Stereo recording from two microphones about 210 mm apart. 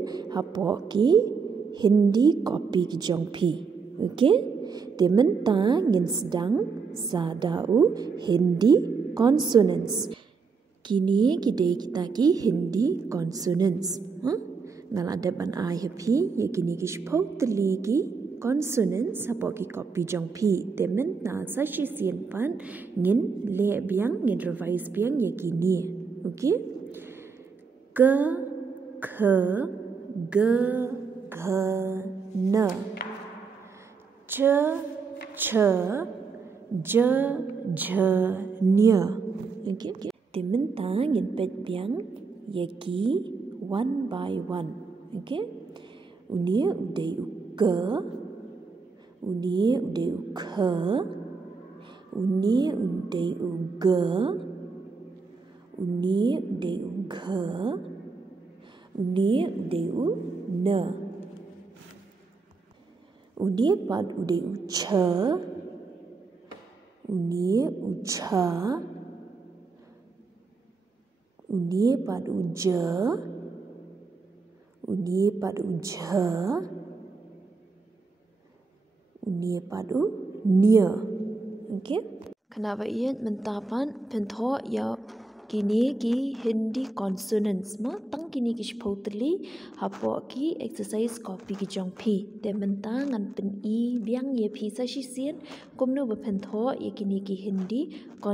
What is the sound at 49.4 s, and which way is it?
A woman's voice, 20° right (ahead or behind).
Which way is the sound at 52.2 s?
20° right (ahead or behind).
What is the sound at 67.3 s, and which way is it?
A woman's voice, 15° right (ahead or behind).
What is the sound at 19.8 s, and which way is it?
A woman's voice, 10° right (ahead or behind).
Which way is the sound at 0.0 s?
20° right (ahead or behind).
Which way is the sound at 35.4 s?
10° right (ahead or behind).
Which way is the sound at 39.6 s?
20° right (ahead or behind).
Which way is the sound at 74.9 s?
15° right (ahead or behind).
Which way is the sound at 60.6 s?
25° right (ahead or behind).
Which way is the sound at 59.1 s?
25° right (ahead or behind).